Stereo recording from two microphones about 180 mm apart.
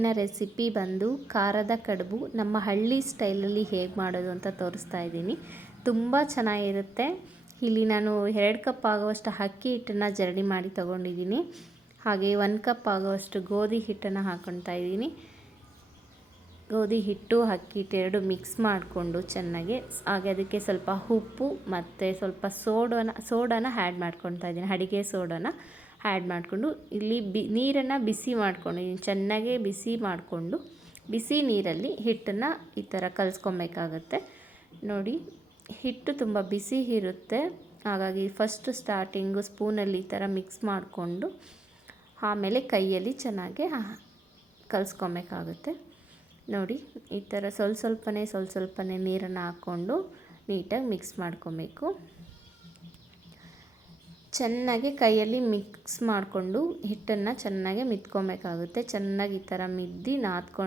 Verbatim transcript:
Recipe ಬಂದು ಖಾರದ ಕಡುಬು ನಮ್ಮ ಹಳ್ಳಿ ಸ್ಟೈಲಲ್ಲಿ ಹೇಗೆ ಮಾಡೋದು ಅಂತ ತೋರಿಸ್ತಾ ಇದ್ದೀನಿ. ತುಂಬ ಚೆನ್ನಾಗಿರುತ್ತೆ. ಇಲ್ಲಿ ನಾನು ಎರಡು ಕಪ್ ಆಗುವಷ್ಟು ಅಕ್ಕಿ ಹಿಟ್ಟನ್ನು ಜರಡಿ ಮಾಡಿ ತೊಗೊಂಡಿದ್ದೀನಿ. ಹಾಗೆ ಒಂದು ಕಪ್ ಆಗುವಷ್ಟು ಗೋಧಿ ಹಿಟ್ಟನ್ನು ಹಾಕ್ಕೊಳ್ತಾ ಇದ್ದೀನಿ. ಗೋಧಿ ಹಿಟ್ಟು ಅಕ್ಕಿ ಹಿಟ್ಟು ಎರಡು ಮಿಕ್ಸ್ ಮಾಡಿಕೊಂಡು ಚೆನ್ನಾಗಿ, ಹಾಗೆ ಅದಕ್ಕೆ ಸ್ವಲ್ಪ ಉಪ್ಪು ಮತ್ತು ಸ್ವಲ್ಪ ಸೋಡಾನ ಸೋಡಾನ ಆ್ಯಡ್ ಮಾಡ್ಕೊಳ್ತಾ ಇದ್ದೀನಿ. ಅಡುಗೆ ಸೋಡಾನ ಆ್ಯಡ್ ಮಾಡಿಕೊಂಡು ಇಲ್ಲಿ ಬಿ ನೀರನ್ನು ಬಿಸಿ ಮಾಡ್ಕೊಂಡಿದ್ದೀನಿ. ಚೆನ್ನಾಗೇ ಬಿಸಿ ಮಾಡಿಕೊಂಡು ಬಿಸಿ ನೀರಲ್ಲಿ ಹಿಟ್ಟನ್ನು ಈ ಥರ ಕಲಿಸ್ಕೊಬೇಕಾಗತ್ತೆ. ನೋಡಿ, ಹಿಟ್ಟು ತುಂಬ ಬಿಸಿ ಇರುತ್ತೆ. ಹಾಗಾಗಿ ಫಸ್ಟ್ ಸ್ಟಾರ್ಟಿಂಗು ಸ್ಪೂನಲ್ಲಿ ಈ ಥರ ಮಿಕ್ಸ್ ಮಾಡಿಕೊಂಡು ಆಮೇಲೆ ಕೈಯಲ್ಲಿ ಚೆನ್ನಾಗಿ ಕಲಿಸ್ಕೊಬೇಕಾಗುತ್ತೆ. ನೋಡಿ, ಈ ಥರ ಸ್ವಲ್ಪ ಸ್ವಲ್ಪನೇ ಸ್ವಲ್ಪ ಸ್ವಲ್ಪನೇ ನೀರನ್ನು ಹಾಕ್ಕೊಂಡು ನೀಟಾಗಿ ಮಿಕ್ಸ್ ಮಾಡ್ಕೊಬೇಕು. ಚೆನ್ನಾಗಿ ಕೈಯಲ್ಲಿ ಮಿಕ್ಸ್ ಮಾಡಿಕೊಂಡು ಹಿಟ್ಟನ್ನು ಚೆನ್ನಾಗಿ ಮಿದ್ಕೊಬೇಕಾಗುತ್ತೆ. ಚೆನ್ನಾಗಿ ಈ ಥರ ಮಿದ್ದಿ ನಾದ್ಕೊಂಡು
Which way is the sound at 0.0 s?
20° right (ahead or behind).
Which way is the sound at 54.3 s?
15° right (ahead or behind).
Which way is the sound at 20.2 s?
10° right (ahead or behind).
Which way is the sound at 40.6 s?
10° right (ahead or behind).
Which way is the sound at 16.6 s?
10° right (ahead or behind).